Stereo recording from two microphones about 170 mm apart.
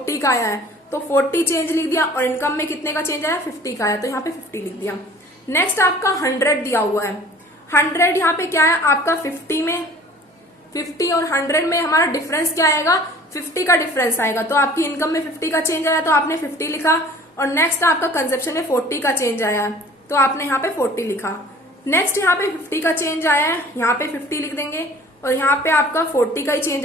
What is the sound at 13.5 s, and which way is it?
A woman's voice, 15° left (ahead or behind).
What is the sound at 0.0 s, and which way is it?
A woman's voice, 15° left (ahead or behind).